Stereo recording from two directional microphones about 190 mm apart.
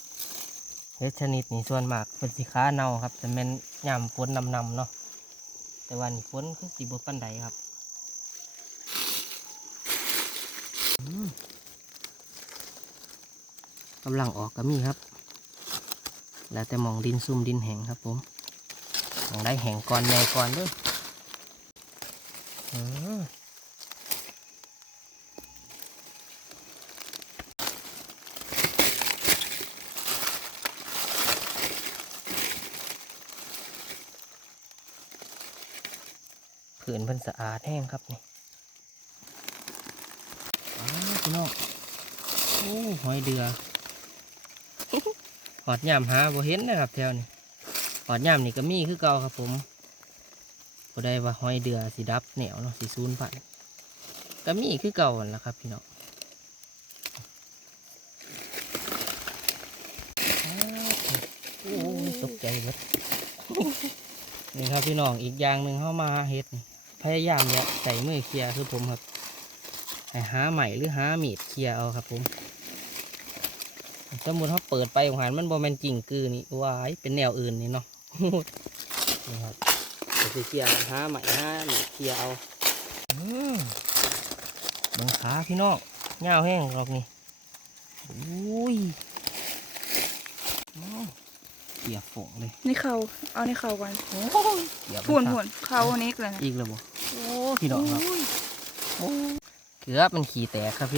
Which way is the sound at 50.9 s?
35° right (ahead or behind).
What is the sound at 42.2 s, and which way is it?
Speech, 30° right (ahead or behind).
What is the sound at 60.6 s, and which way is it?
Crumpling, 45° right (ahead or behind).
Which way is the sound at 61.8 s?
35° right (ahead or behind).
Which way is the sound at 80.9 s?
15° right (ahead or behind).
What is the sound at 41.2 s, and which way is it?
Cricket, 30° right (ahead or behind).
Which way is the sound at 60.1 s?
50° right (ahead or behind).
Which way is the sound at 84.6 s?
25° right (ahead or behind).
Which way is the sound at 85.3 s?
40° right (ahead or behind).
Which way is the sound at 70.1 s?
40° right (ahead or behind).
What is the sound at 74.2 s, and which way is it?
Speech, 25° right (ahead or behind).